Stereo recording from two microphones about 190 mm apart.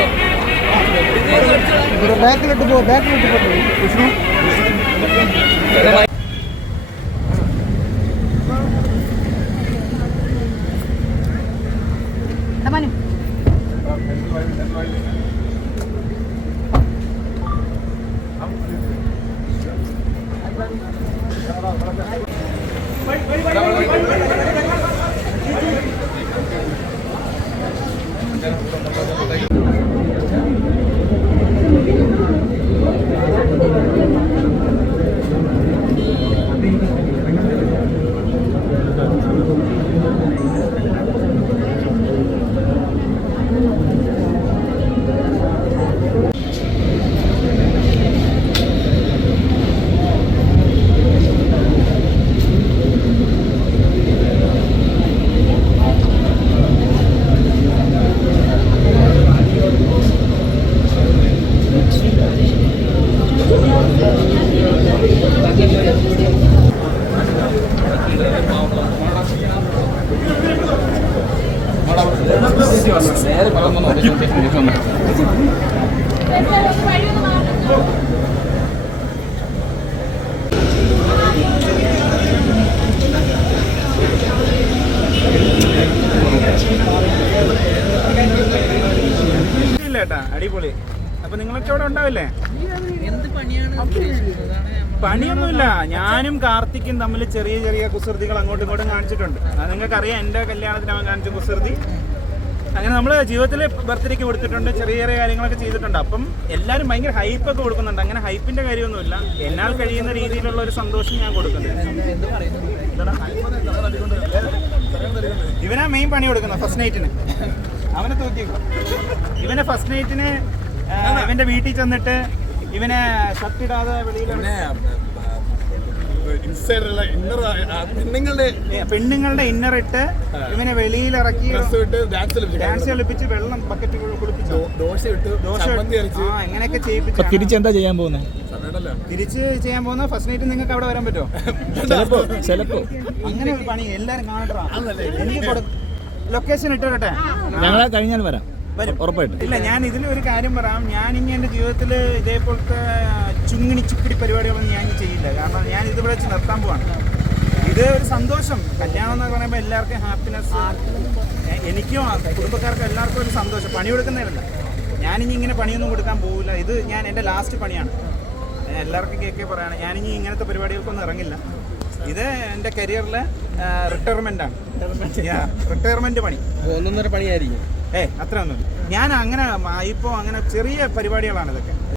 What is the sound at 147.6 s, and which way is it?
A man's voice, 35° right (ahead or behind).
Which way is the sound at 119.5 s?
10° right (ahead or behind).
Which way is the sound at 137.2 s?
35° right (ahead or behind).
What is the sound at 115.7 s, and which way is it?
Speech, 15° right (ahead or behind).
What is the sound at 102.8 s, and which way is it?
Speech, 5° right (ahead or behind).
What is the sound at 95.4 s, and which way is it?
Speech, 10° right (ahead or behind).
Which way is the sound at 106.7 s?
10° right (ahead or behind).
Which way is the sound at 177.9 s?
15° right (ahead or behind).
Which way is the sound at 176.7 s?
50° right (ahead or behind).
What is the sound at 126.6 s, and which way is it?
Speech, 5° right (ahead or behind).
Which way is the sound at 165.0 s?
15° right (ahead or behind).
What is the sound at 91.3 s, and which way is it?
Speech, 10° right (ahead or behind).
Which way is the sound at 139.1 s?
20° right (ahead or behind).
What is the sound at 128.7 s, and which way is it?
Speech, 15° right (ahead or behind).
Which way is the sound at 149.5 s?
15° right (ahead or behind).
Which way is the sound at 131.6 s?
5° right (ahead or behind).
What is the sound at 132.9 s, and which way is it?
Speech, 20° right (ahead or behind).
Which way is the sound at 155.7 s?
15° right (ahead or behind).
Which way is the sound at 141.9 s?
35° right (ahead or behind).